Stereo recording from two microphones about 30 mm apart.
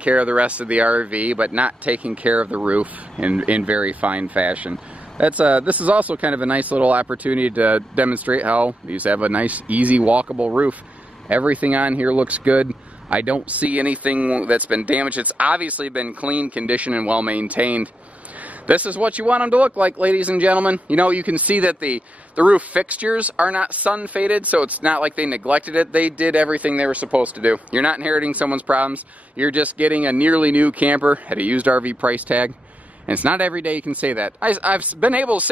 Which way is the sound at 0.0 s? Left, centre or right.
Right.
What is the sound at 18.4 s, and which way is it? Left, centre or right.
Speech, right.